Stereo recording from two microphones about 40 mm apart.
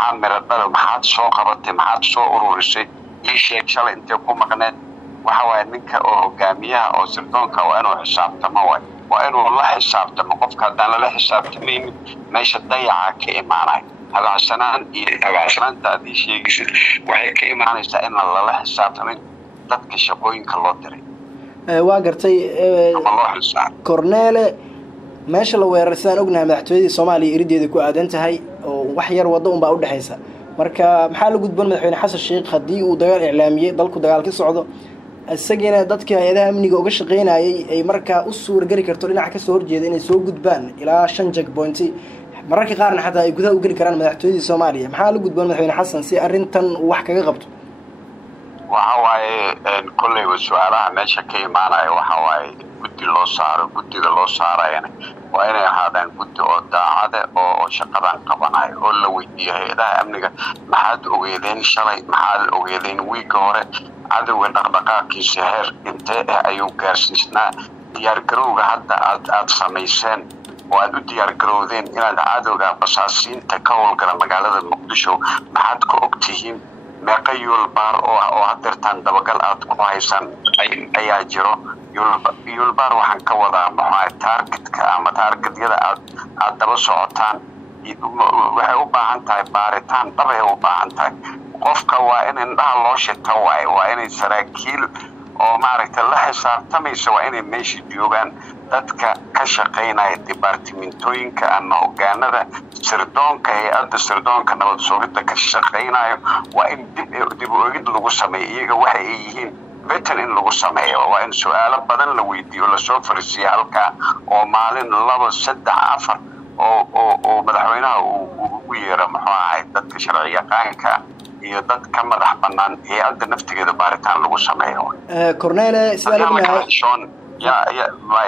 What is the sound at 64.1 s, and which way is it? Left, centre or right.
A man's voice, centre.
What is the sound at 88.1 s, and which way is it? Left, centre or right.
Speech, centre.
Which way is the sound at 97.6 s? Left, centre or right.
Left.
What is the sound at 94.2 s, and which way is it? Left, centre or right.
Speech, centre.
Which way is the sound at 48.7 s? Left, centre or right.
Centre.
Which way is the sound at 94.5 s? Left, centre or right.
Centre.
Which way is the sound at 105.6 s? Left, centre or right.
Centre.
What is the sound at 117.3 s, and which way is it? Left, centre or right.
A man's voice, centre.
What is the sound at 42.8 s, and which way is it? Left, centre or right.
A man's voice, left.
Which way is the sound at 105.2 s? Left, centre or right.
Left.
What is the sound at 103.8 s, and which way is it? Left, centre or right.
Speech, left.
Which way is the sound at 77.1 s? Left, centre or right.
Centre.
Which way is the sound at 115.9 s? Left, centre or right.
Left.